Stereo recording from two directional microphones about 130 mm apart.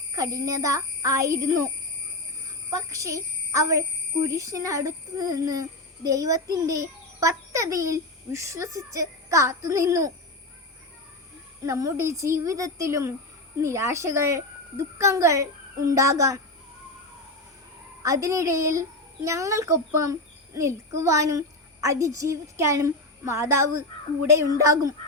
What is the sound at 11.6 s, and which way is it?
Speech, 25° right (ahead or behind).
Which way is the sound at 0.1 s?
25° right (ahead or behind).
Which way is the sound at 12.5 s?
25° right (ahead or behind).